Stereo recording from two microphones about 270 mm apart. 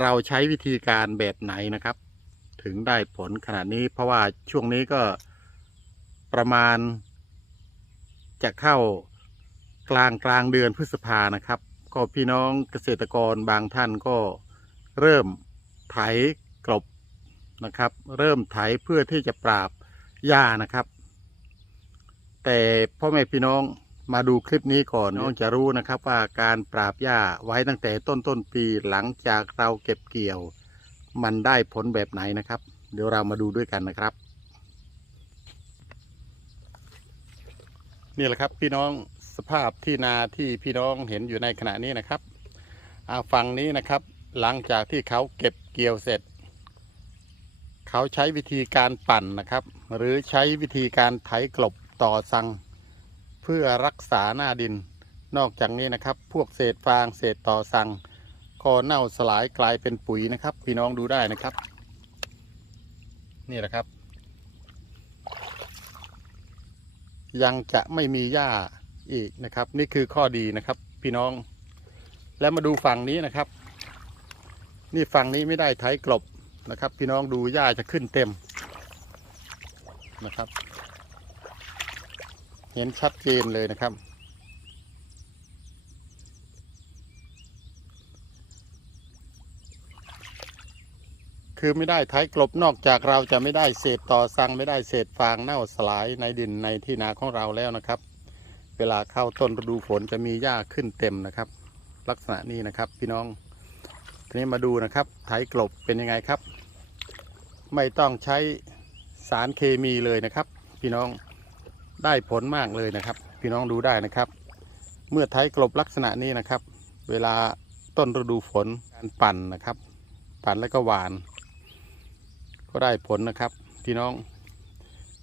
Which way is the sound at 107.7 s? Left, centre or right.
Centre.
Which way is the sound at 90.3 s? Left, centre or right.
Centre.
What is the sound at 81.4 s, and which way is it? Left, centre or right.
Rowboat, centre.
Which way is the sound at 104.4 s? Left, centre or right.
Centre.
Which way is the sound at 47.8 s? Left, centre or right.
Centre.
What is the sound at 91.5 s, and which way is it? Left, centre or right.
Speech, centre.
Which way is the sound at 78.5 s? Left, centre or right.
Centre.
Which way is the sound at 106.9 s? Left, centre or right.
Centre.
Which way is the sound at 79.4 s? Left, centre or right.
Centre.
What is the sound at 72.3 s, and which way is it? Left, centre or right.
Pour, centre.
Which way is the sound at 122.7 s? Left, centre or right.
Centre.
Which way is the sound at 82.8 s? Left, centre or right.
Centre.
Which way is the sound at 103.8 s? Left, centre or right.
Centre.